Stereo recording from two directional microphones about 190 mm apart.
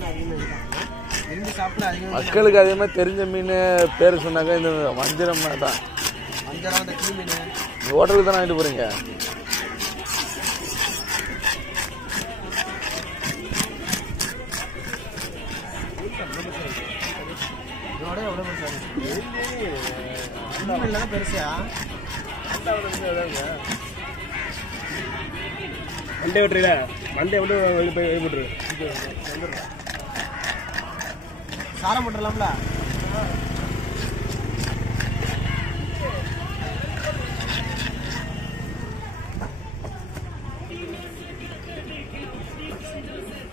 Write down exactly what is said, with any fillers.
மக்களுக்கு அதே மாதிரி தெரிஞ்ச மீன் பேர் சொன்னாங்க. இந்த வஞ்சரம் தான். வஞ்சரம் இந்த கிளி மீன் ஹோட்டலுக்கு தானே வாங்கிட்டு போறீங்க? பெருசா மண்டே விட்டுறீல மண்டே விட்டு போட்டுரு. சாரம் போட்டுடலாம்ல.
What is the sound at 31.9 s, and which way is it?
Speech, 5° left (ahead or behind).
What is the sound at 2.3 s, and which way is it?
Speech, 15° right (ahead or behind).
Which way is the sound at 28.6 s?
15° right (ahead or behind).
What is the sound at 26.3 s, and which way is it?
Speech, 45° left (ahead or behind).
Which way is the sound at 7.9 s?
15° right (ahead or behind).